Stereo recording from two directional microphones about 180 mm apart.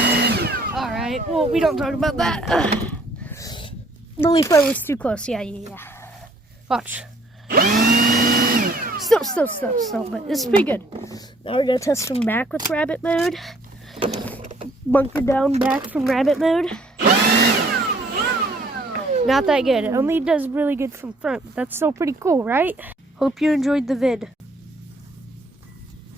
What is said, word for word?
Alright, well, we don't talk about that. Uh, the leaf blower was too close. Yeah, yeah, yeah. Watch. Still, still, still, still, but this is pretty good. Now we're going to test them back with rabbit mode. Bunker down back from rabbit mode. Not that good. It only does really good from front, but that's still pretty cool, right? Hope you enjoyed the vid.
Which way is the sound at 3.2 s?
20° left (ahead or behind).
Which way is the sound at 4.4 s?
15° left (ahead or behind).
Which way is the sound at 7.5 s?
50° right (ahead or behind).